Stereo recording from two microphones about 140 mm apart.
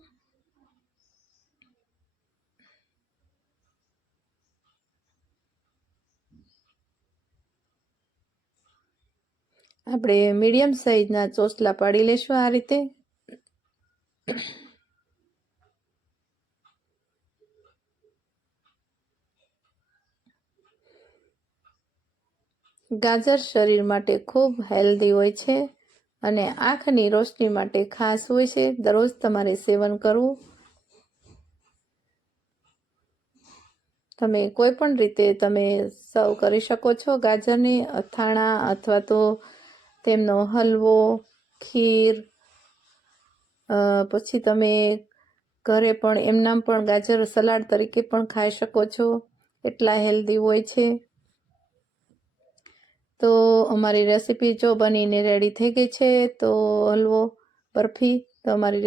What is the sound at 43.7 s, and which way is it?
A woman's voice, 30° left (ahead or behind).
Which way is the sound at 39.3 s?
30° left (ahead or behind).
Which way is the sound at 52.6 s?
30° left (ahead or behind).